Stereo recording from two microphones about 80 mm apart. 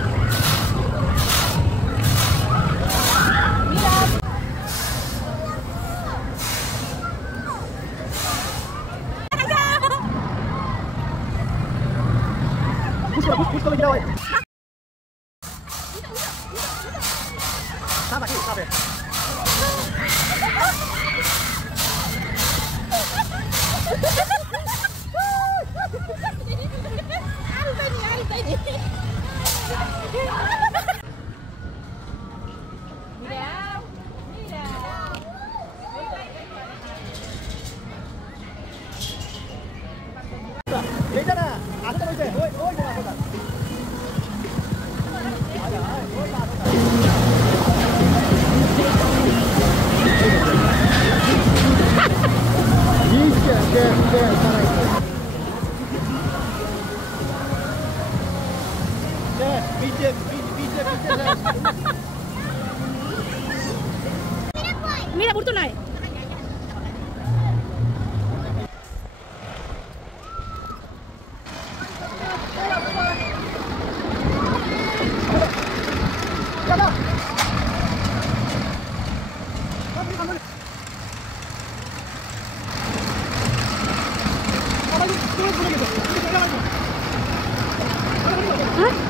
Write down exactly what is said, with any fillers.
Mira, burto naik. Hah?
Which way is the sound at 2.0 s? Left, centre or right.
Left.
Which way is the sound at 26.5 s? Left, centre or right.
Right.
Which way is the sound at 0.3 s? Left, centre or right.
Left.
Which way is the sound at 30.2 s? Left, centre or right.
Centre.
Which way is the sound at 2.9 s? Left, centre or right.
Left.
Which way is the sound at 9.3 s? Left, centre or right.
Right.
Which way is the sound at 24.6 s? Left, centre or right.
Centre.